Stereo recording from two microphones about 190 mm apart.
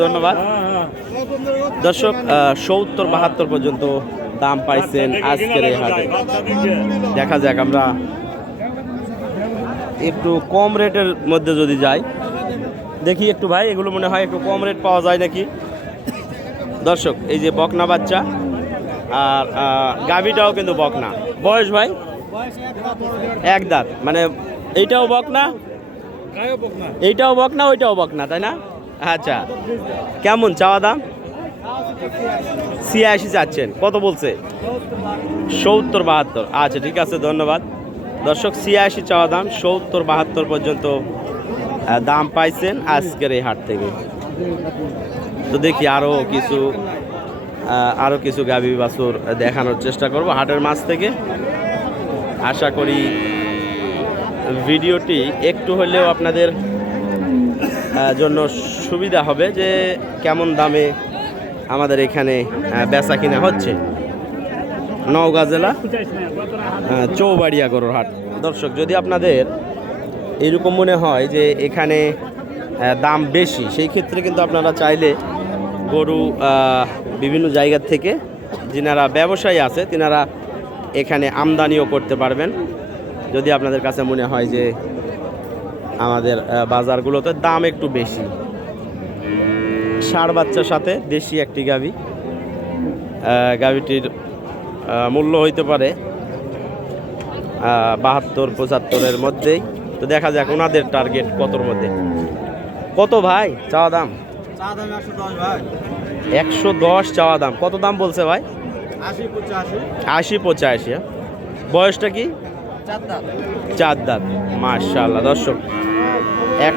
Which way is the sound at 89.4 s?
50° right (ahead or behind).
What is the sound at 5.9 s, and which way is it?
Speech, 30° left (ahead or behind).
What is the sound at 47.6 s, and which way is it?
Speech, 20° right (ahead or behind).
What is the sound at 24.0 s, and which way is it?
A man's voice, 15° right (ahead or behind).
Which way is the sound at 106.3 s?
5° left (ahead or behind).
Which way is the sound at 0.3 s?
45° left (ahead or behind).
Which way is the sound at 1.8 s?
Centre (ahead or behind).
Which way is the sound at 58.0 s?
15° left (ahead or behind).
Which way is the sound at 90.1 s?
15° left (ahead or behind).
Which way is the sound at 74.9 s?
5° right (ahead or behind).